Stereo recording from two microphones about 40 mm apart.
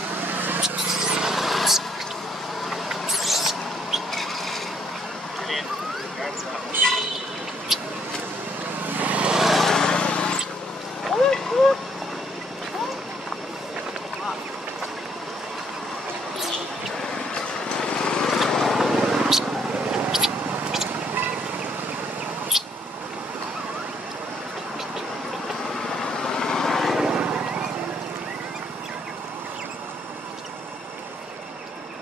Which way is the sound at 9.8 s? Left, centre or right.
Left.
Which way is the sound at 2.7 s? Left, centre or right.
Centre.